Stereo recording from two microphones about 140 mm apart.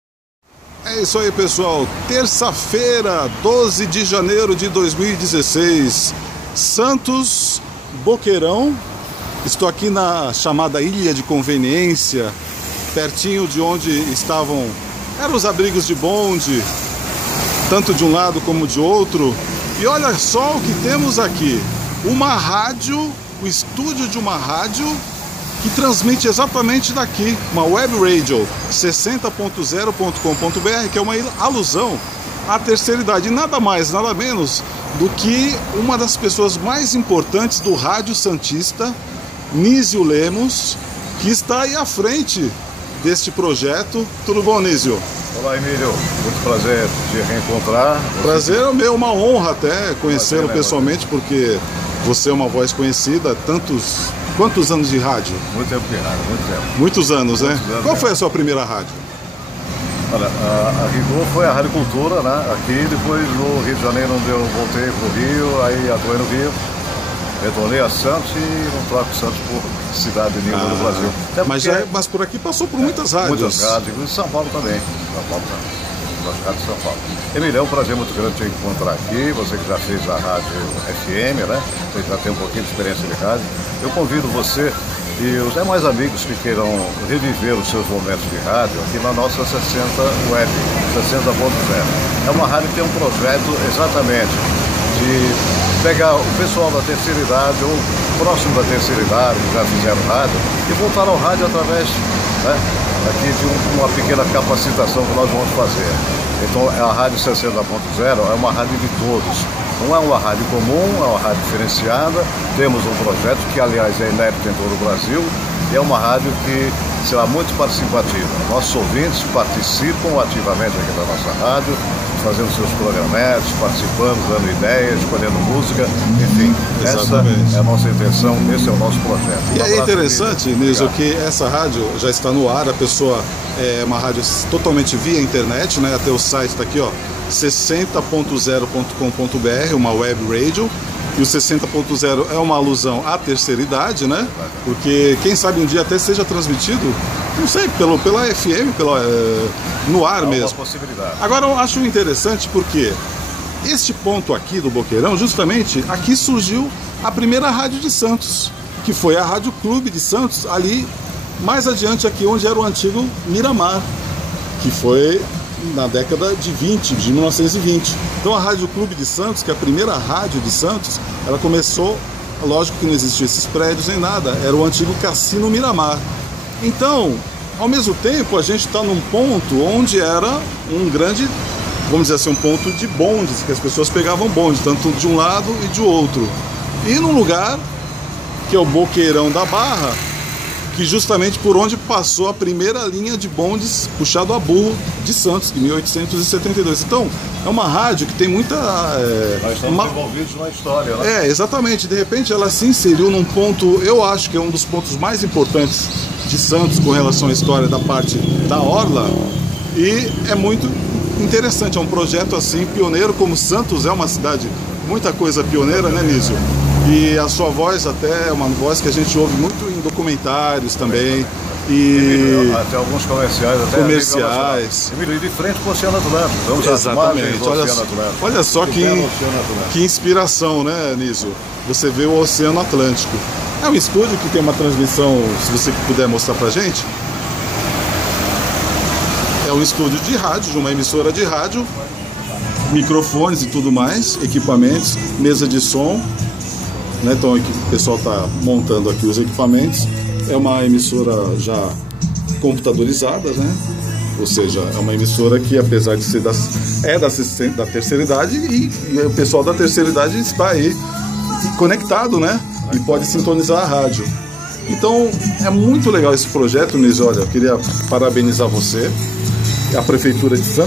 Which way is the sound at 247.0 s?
15° right (ahead or behind).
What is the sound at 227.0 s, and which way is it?
Speech, 10° right (ahead or behind).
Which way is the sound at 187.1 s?
Centre (ahead or behind).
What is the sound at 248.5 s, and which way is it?
Speech, 20° right (ahead or behind).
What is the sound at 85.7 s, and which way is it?
Speech, 5° left (ahead or behind).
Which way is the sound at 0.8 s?
5° right (ahead or behind).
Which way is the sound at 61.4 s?
5° left (ahead or behind).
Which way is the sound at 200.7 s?
5° left (ahead or behind).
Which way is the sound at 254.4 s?
40° right (ahead or behind).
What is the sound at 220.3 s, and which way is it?
Speech, 10° left (ahead or behind).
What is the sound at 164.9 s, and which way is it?
Speech, 30° right (ahead or behind).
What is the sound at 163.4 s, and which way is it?
Speech, 30° right (ahead or behind).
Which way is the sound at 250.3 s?
60° right (ahead or behind).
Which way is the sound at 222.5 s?
Centre (ahead or behind).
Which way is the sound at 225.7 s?
5° left (ahead or behind).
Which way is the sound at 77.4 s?
Centre (ahead or behind).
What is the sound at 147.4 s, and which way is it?
Speech, 10° left (ahead or behind).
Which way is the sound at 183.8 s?
Centre (ahead or behind).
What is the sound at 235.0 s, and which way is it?
Speech, 15° right (ahead or behind).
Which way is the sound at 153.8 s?
10° left (ahead or behind).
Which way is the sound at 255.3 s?
10° right (ahead or behind).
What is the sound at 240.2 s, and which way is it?
Speech, 5° right (ahead or behind).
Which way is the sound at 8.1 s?
20° right (ahead or behind).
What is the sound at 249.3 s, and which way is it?
Speech, 40° right (ahead or behind).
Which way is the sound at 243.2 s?
Centre (ahead or behind).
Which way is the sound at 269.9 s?
15° left (ahead or behind).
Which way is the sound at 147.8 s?
Centre (ahead or behind).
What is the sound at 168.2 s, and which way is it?
Speech, 15° right (ahead or behind).